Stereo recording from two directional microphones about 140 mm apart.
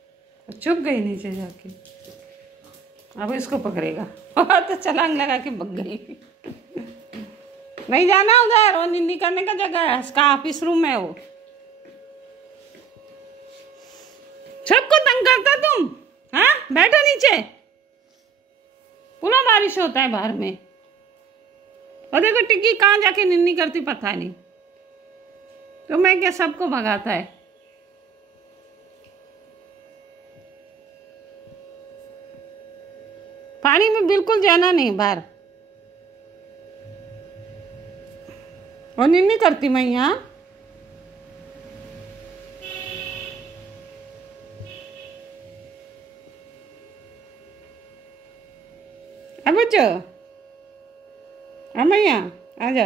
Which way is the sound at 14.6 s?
5° left (ahead or behind).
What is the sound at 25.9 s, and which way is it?
A woman's voice, 20° right (ahead or behind).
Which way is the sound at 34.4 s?
25° left (ahead or behind).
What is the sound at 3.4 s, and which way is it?
Speech, 10° right (ahead or behind).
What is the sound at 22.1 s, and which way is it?
Speech, 15° right (ahead or behind).